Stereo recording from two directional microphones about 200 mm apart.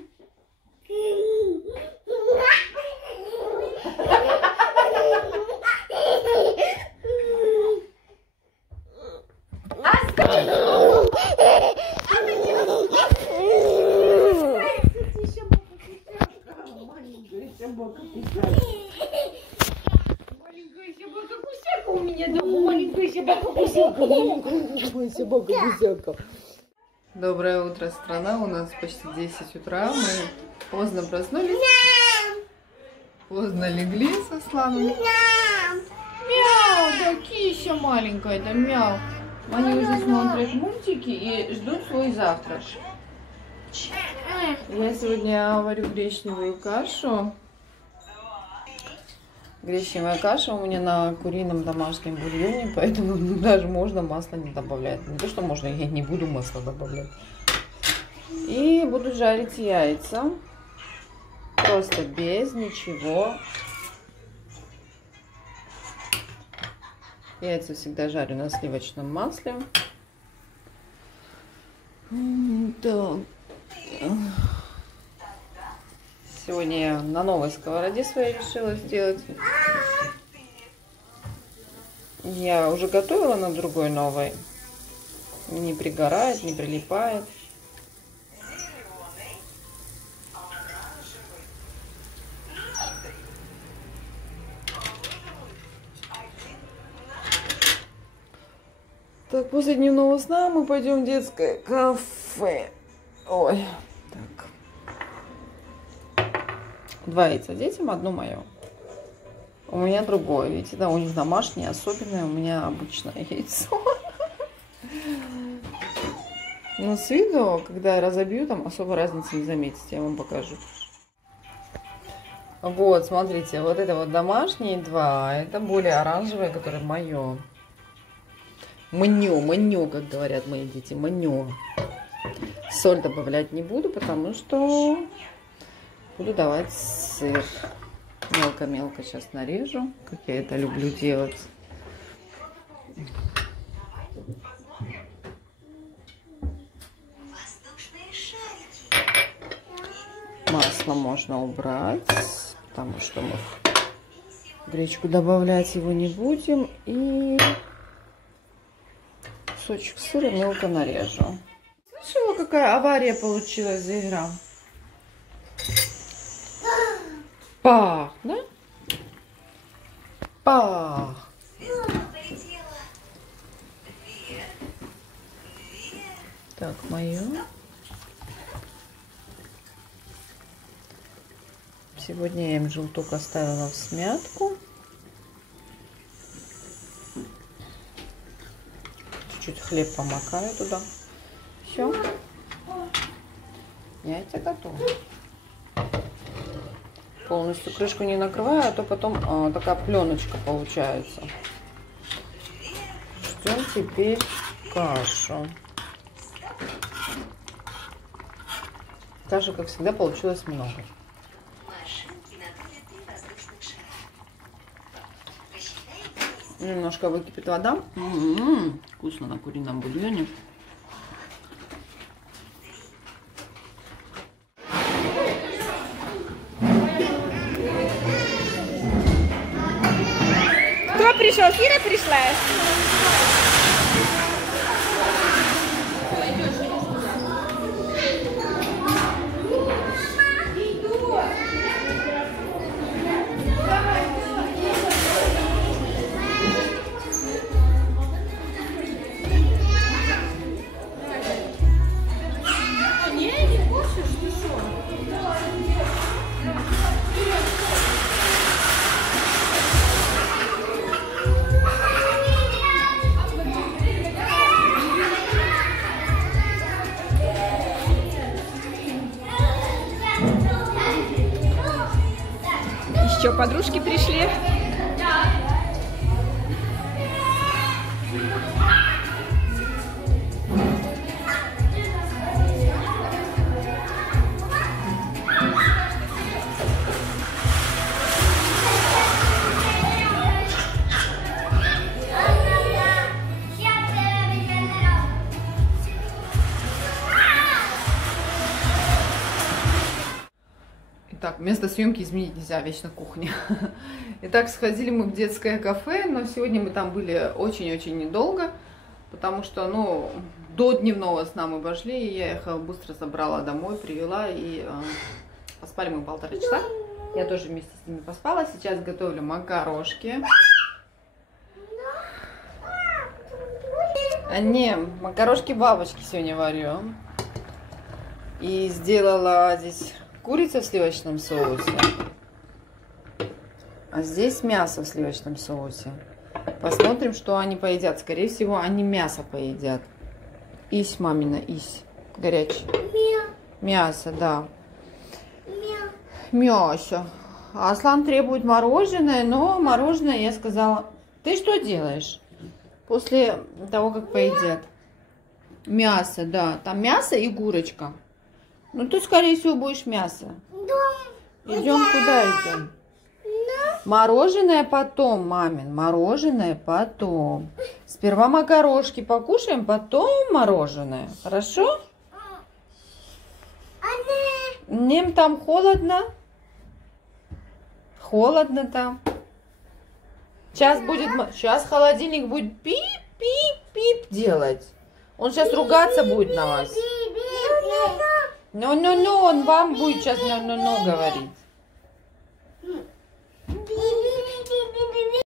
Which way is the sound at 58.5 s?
15° left (ahead or behind).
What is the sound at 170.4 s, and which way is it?
Speech, 10° left (ahead or behind).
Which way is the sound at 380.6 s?
10° left (ahead or behind).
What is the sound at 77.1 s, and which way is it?
Speech, 15° left (ahead or behind).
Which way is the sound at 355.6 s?
15° left (ahead or behind).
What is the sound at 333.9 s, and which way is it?
Speech, 5° left (ahead or behind).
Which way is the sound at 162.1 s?
10° right (ahead or behind).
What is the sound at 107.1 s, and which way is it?
Speech, 10° left (ahead or behind).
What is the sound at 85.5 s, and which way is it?
Speech, 5° left (ahead or behind).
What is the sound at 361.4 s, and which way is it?
Speech, 15° left (ahead or behind).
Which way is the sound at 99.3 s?
10° left (ahead or behind).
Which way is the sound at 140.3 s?
10° left (ahead or behind).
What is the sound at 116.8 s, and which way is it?
Speech, 15° left (ahead or behind).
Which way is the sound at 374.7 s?
15° left (ahead or behind).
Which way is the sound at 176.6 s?
10° left (ahead or behind).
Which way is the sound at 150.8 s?
25° left (ahead or behind).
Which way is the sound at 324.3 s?
15° left (ahead or behind).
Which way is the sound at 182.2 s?
10° left (ahead or behind).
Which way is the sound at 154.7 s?
15° left (ahead or behind).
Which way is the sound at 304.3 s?
Centre (ahead or behind).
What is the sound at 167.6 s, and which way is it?
A woman's voice, centre (ahead or behind).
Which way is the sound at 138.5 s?
15° left (ahead or behind).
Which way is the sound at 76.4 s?
5° left (ahead or behind).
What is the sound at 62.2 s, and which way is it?
Speech, 10° left (ahead or behind).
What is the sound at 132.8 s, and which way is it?
Speech, 25° left (ahead or behind).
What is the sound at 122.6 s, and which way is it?
Speech, 15° left (ahead or behind).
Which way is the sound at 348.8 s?
5° left (ahead or behind).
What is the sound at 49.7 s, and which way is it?
Speech, 10° left (ahead or behind).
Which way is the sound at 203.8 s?
15° left (ahead or behind).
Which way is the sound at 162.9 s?
10° right (ahead or behind).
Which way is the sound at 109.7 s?
10° left (ahead or behind).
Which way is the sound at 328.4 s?
20° left (ahead or behind).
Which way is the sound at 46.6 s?
15° left (ahead or behind).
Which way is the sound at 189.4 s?
15° left (ahead or behind).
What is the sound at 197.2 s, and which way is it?
Speech, 15° left (ahead or behind).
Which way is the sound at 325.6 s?
15° left (ahead or behind).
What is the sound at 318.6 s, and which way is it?
A woman's voice, 10° right (ahead or behind).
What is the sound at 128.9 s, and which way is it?
Speech, 35° left (ahead or behind).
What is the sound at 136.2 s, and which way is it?
Speech, 20° left (ahead or behind).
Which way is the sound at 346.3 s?
10° left (ahead or behind).